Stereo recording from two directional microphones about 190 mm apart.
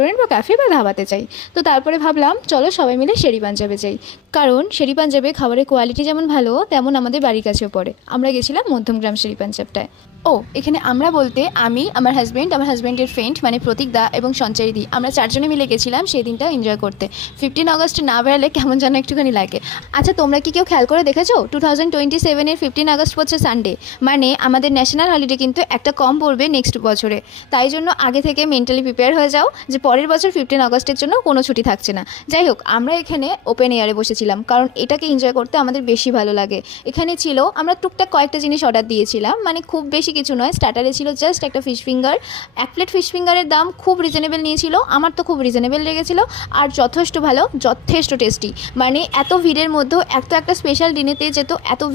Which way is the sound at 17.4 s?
40° left (ahead or behind).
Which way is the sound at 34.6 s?
30° left (ahead or behind).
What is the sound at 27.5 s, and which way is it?
A woman's voice, 25° left (ahead or behind).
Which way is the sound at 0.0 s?
40° left (ahead or behind).